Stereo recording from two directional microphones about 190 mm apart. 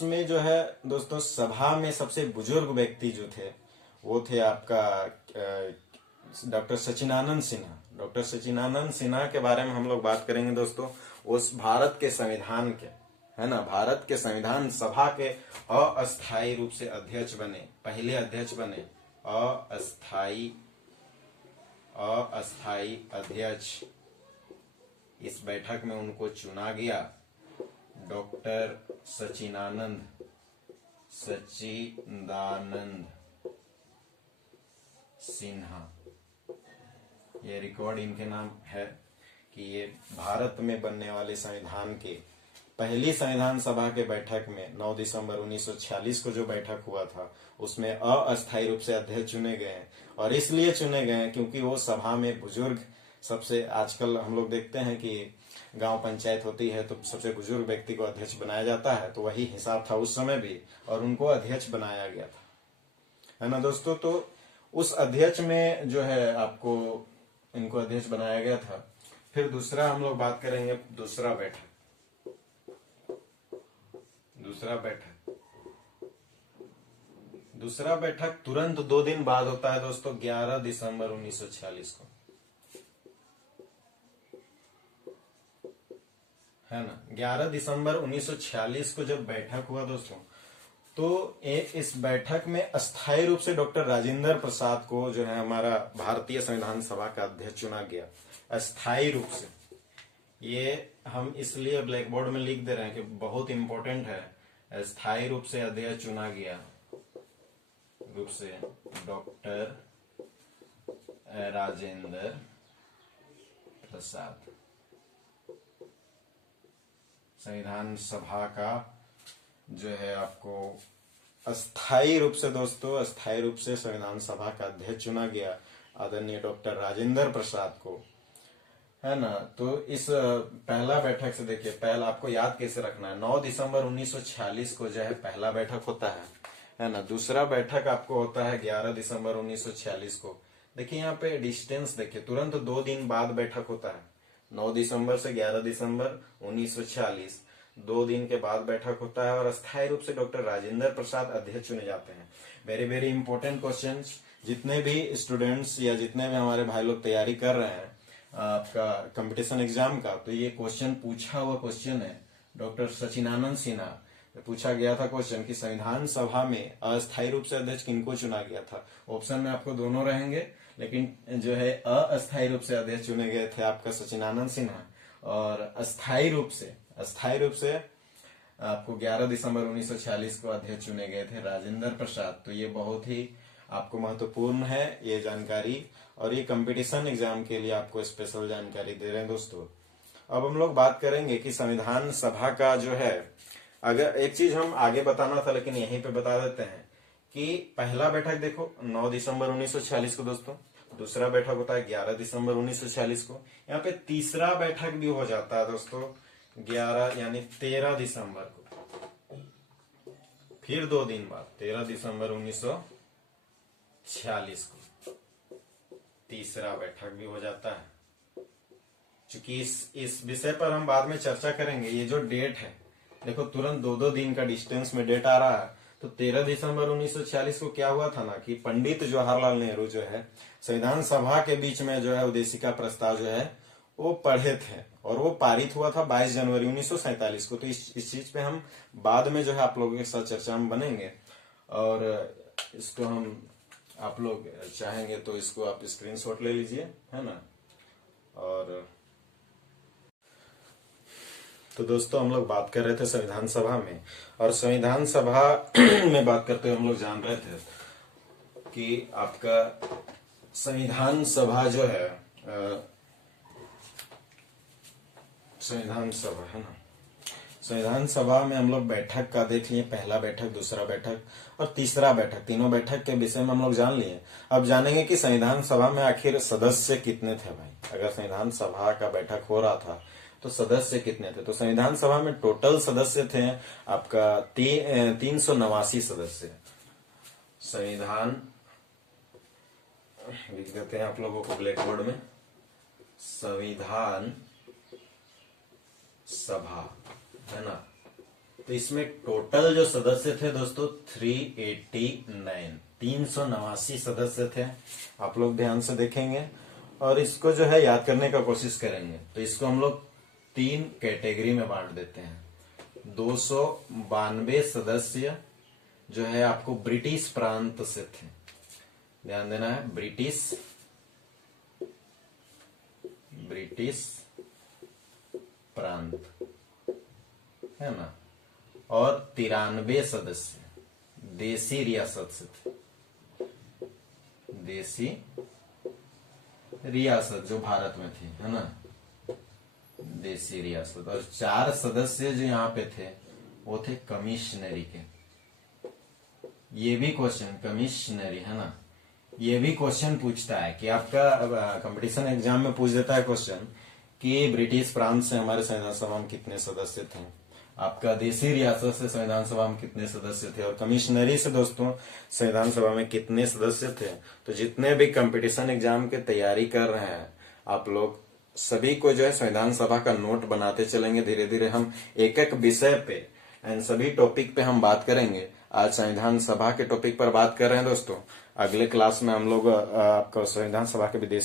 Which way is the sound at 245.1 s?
25° left (ahead or behind).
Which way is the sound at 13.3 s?
15° left (ahead or behind).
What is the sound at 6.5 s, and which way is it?
Speech, 20° right (ahead or behind).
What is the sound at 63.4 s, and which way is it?
Speech, 20° right (ahead or behind).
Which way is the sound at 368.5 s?
15° left (ahead or behind).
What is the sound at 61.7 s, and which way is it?
Speech, 20° right (ahead or behind).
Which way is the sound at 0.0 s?
20° right (ahead or behind).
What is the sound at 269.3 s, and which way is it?
Speech, 20° right (ahead or behind).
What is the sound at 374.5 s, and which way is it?
Speech, 20° left (ahead or behind).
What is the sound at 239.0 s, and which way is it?
Speech, 20° right (ahead or behind).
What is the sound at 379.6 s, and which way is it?
Speech, 10° right (ahead or behind).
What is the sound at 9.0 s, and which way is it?
Speech, 10° right (ahead or behind).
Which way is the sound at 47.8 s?
20° right (ahead or behind).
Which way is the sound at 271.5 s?
15° right (ahead or behind).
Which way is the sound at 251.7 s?
Centre (ahead or behind).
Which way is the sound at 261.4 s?
20° left (ahead or behind).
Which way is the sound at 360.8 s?
20° right (ahead or behind).